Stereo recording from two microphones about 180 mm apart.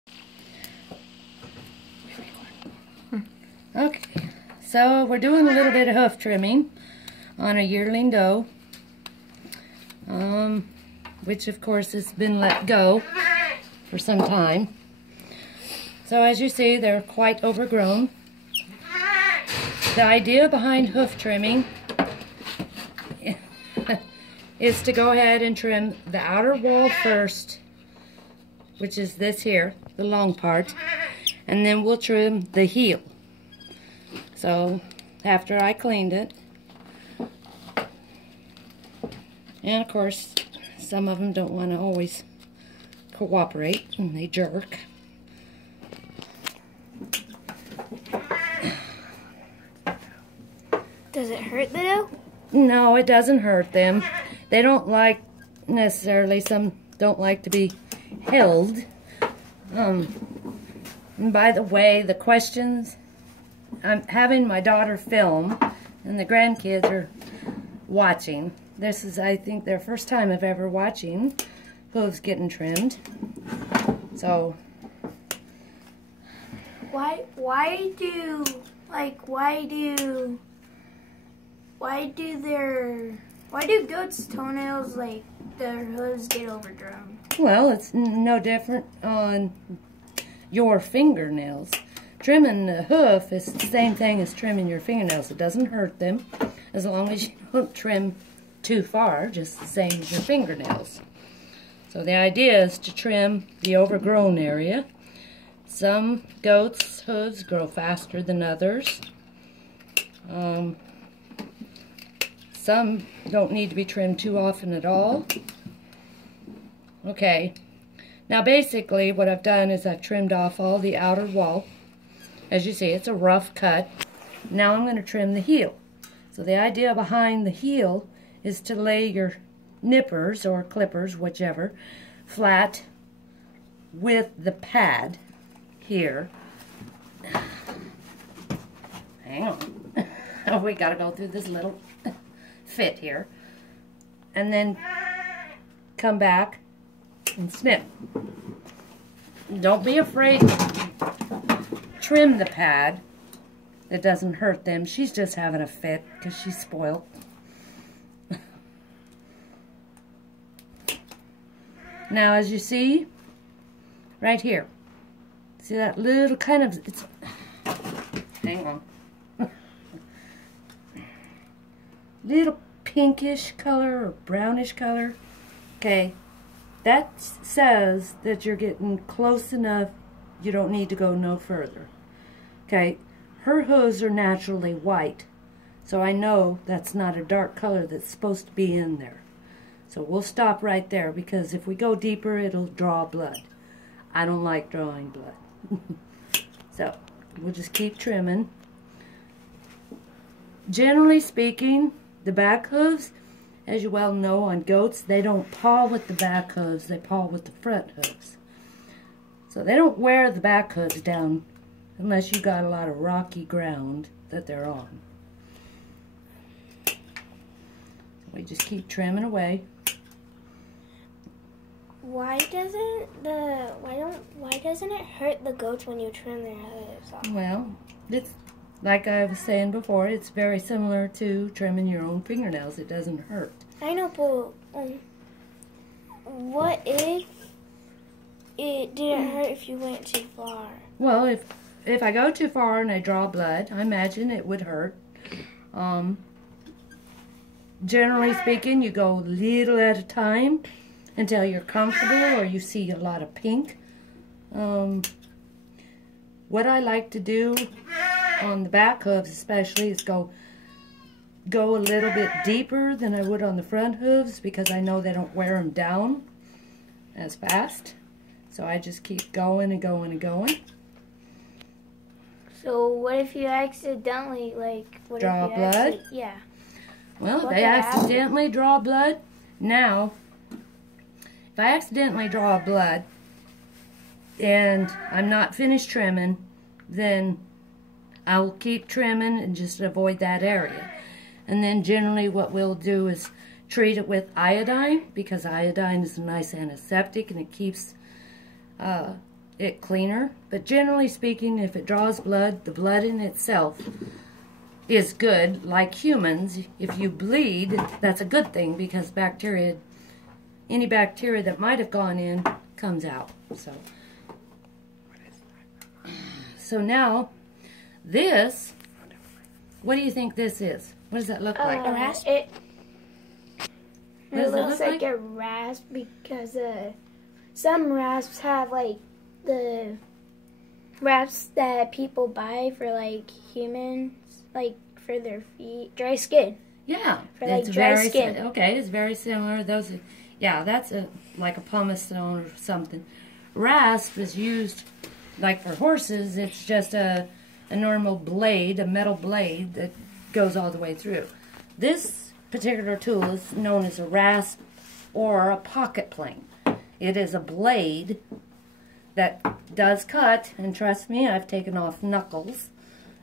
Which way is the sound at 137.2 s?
65° right (ahead or behind).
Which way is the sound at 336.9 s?
60° right (ahead or behind).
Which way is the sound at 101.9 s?
60° right (ahead or behind).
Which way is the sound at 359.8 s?
50° right (ahead or behind).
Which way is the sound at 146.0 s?
60° right (ahead or behind).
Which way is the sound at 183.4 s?
65° right (ahead or behind).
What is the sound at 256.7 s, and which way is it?
Speech, 50° right (ahead or behind).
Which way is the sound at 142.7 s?
60° right (ahead or behind).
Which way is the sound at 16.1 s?
80° right.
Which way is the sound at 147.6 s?
70° right (ahead or behind).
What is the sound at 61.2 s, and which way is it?
Speech, 65° right (ahead or behind).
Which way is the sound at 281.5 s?
65° right (ahead or behind).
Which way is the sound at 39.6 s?
70° right (ahead or behind).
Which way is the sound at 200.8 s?
65° right (ahead or behind).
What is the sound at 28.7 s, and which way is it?
Speech, 80° right.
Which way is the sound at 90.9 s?
60° right (ahead or behind).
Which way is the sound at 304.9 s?
65° right (ahead or behind).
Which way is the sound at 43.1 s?
70° right (ahead or behind).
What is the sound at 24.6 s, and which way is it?
Speech, 75° right (ahead or behind).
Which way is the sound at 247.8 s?
65° right (ahead or behind).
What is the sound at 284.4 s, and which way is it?
Speech, 60° right (ahead or behind).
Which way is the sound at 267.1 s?
55° right (ahead or behind).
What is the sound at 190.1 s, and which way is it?
Speech, 55° right (ahead or behind).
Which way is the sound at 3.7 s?
70° right (ahead or behind).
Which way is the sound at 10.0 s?
70° right (ahead or behind).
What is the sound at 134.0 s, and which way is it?
A woman's voice, 65° right (ahead or behind).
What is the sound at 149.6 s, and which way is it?
Speech, 65° right (ahead or behind).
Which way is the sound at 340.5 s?
60° right (ahead or behind).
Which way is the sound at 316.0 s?
65° right (ahead or behind).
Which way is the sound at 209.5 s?
60° right (ahead or behind).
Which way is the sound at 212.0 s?
55° right (ahead or behind).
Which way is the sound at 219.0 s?
65° right (ahead or behind).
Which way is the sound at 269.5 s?
60° right (ahead or behind).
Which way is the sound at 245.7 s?
60° right (ahead or behind).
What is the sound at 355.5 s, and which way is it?
A woman's voice, 45° right (ahead or behind).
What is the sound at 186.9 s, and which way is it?
Speech, 55° right (ahead or behind).